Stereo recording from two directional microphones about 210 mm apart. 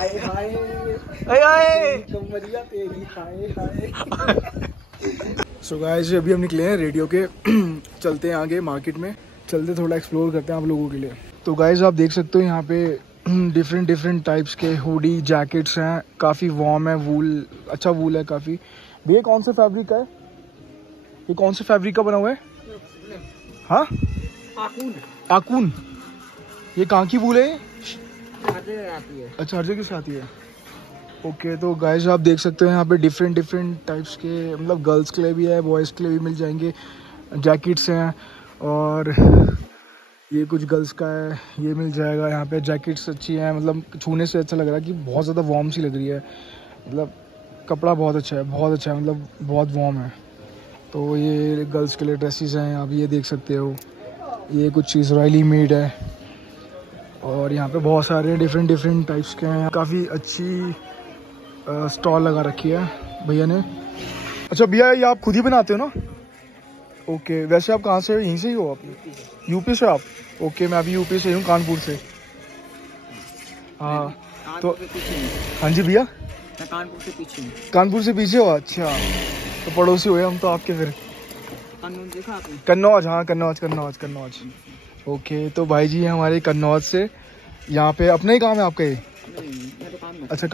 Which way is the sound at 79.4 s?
Centre (ahead or behind).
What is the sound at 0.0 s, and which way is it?
Speech, 10° left (ahead or behind).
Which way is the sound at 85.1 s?
5° left (ahead or behind).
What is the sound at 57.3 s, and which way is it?
Speech, centre (ahead or behind).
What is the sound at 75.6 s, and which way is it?
Speech, 10° left (ahead or behind).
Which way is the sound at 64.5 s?
20° left (ahead or behind).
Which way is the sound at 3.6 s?
5° left (ahead or behind).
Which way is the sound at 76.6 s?
Centre (ahead or behind).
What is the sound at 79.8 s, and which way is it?
Speech, 15° left (ahead or behind).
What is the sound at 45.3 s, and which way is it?
Speech, centre (ahead or behind).